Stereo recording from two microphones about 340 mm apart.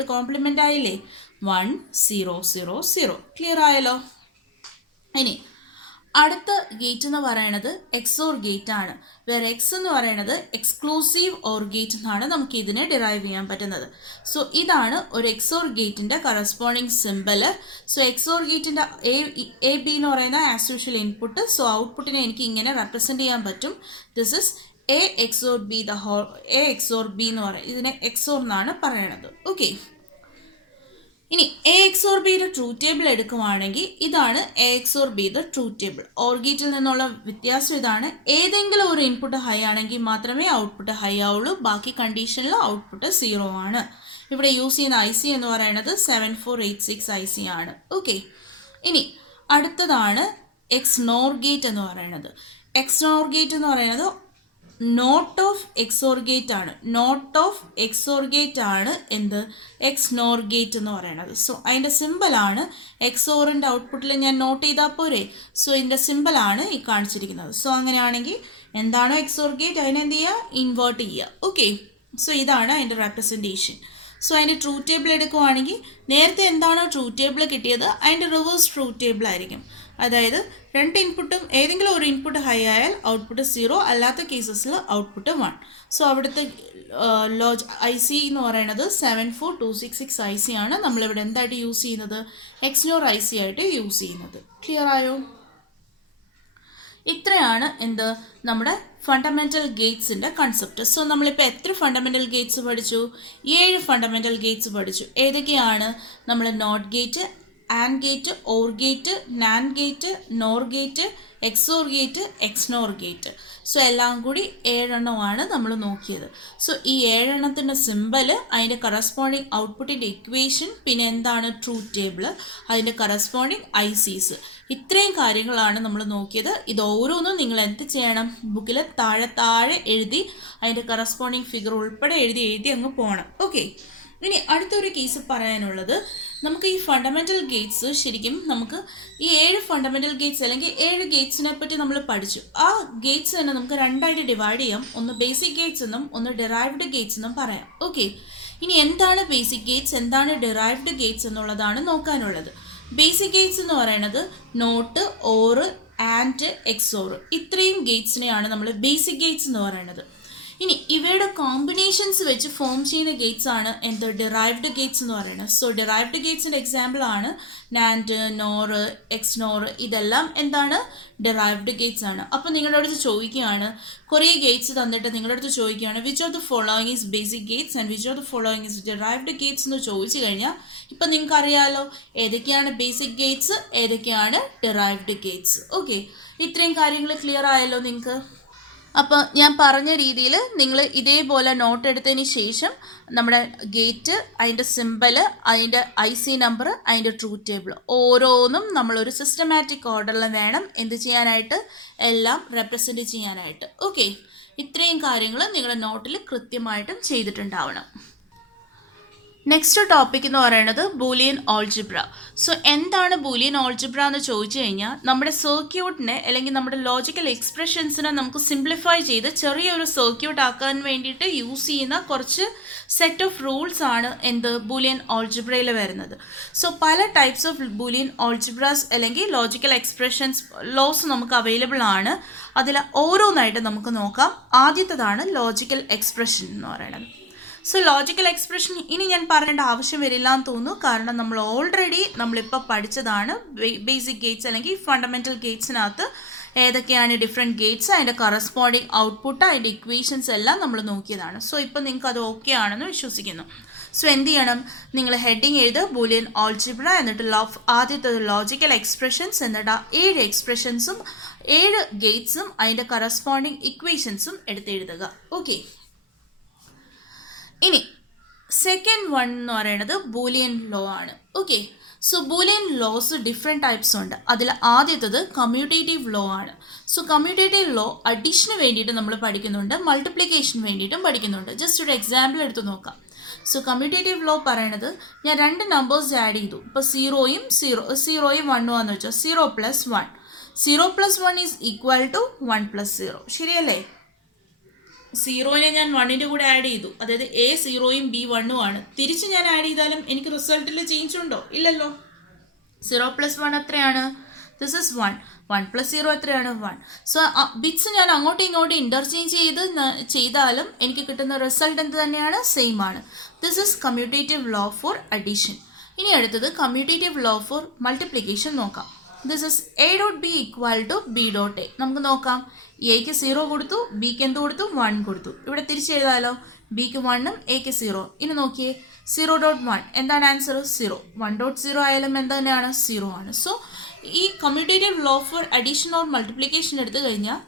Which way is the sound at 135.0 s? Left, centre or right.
Centre.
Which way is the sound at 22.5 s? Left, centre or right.
Centre.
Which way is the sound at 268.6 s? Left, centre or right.
Centre.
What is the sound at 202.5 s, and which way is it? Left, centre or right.
A woman's voice, centre.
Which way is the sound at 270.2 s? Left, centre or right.
Centre.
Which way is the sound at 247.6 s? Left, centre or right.
Centre.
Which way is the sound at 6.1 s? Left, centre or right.
Centre.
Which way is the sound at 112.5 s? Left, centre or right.
Centre.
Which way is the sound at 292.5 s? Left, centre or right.
Centre.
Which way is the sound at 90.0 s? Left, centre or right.
Centre.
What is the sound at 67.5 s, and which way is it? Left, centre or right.
A woman's voice, centre.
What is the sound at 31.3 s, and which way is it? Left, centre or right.
A woman's voice, centre.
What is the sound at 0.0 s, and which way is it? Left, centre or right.
A woman's voice, centre.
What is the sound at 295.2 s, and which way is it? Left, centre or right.
A woman's voice, left.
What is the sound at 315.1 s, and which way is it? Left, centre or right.
A woman's voice, centre.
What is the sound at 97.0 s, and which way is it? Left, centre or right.
A woman's voice, centre.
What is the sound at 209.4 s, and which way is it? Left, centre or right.
A woman's voice, centre.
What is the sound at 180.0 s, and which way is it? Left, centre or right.
A woman's voice, centre.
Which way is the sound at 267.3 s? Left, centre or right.
Centre.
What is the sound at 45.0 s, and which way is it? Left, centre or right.
Speech, centre.